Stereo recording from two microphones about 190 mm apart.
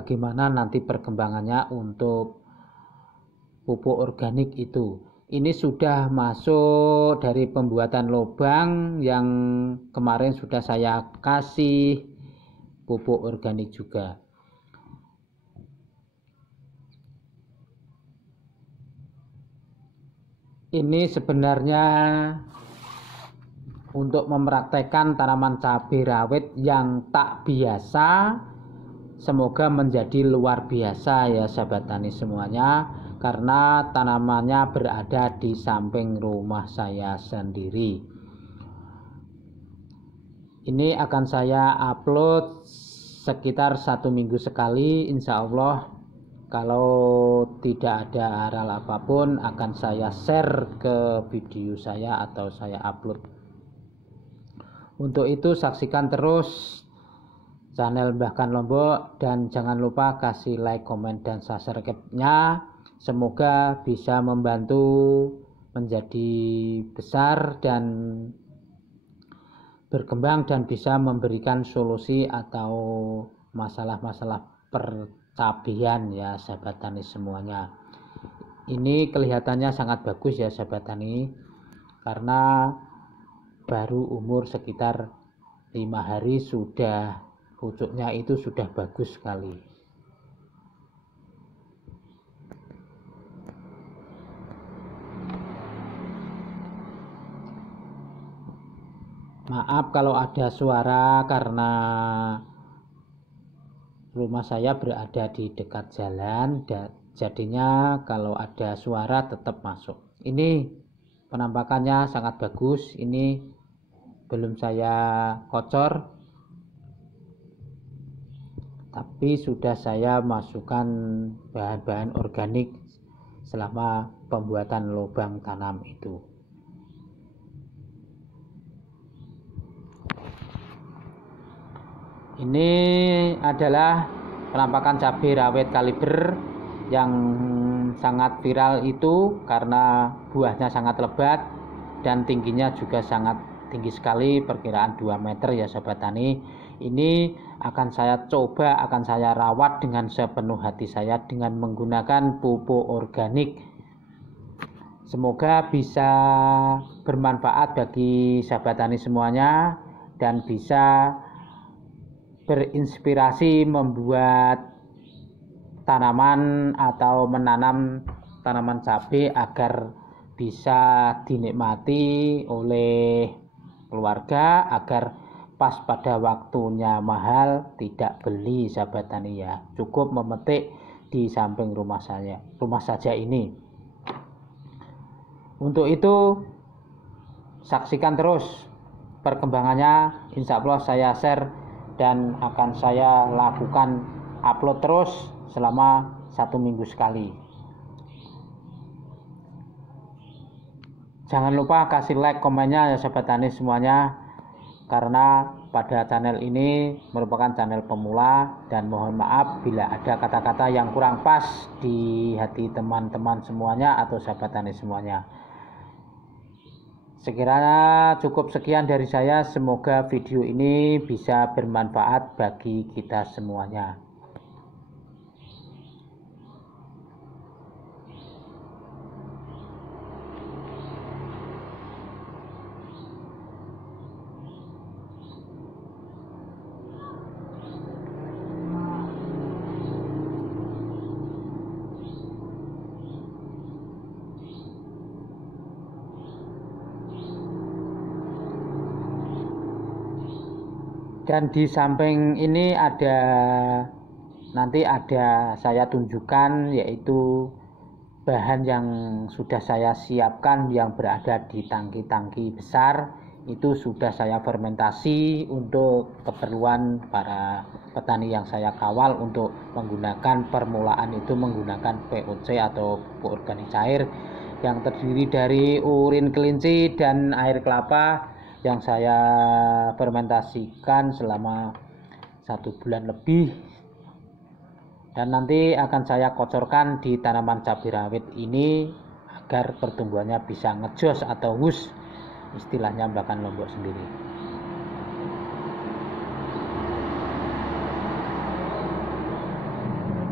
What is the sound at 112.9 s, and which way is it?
Speech, 75° right (ahead or behind).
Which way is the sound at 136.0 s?
65° right (ahead or behind).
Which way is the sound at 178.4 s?
25° right (ahead or behind).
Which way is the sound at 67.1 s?
25° right (ahead or behind).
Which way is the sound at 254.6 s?
70° right (ahead or behind).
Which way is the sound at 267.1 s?
70° right (ahead or behind).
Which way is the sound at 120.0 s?
15° right (ahead or behind).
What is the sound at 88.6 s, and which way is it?
Speech, 15° right (ahead or behind).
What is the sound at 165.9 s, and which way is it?
A man's voice, 70° right (ahead or behind).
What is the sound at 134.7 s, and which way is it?
Mantra, 5° left (ahead or behind).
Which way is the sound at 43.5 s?
20° right (ahead or behind).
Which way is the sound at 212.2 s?
70° right (ahead or behind).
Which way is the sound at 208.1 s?
65° right (ahead or behind).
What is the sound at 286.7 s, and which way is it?
Speech, 70° right (ahead or behind).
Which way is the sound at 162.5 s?
70° right (ahead or behind).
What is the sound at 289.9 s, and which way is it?
Speech, 65° right (ahead or behind).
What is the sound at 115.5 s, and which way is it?
Speech, 20° right (ahead or behind).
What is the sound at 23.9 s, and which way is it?
Speech, 25° right (ahead or behind).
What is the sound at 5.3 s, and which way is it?
Speech, 25° right (ahead or behind).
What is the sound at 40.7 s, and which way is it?
Speech, 20° right (ahead or behind).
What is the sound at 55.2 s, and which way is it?
Speech, 15° right (ahead or behind).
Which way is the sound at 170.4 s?
25° right (ahead or behind).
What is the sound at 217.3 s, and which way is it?
Speech, 65° right (ahead or behind).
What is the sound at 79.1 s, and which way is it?
Speech, 20° right (ahead or behind).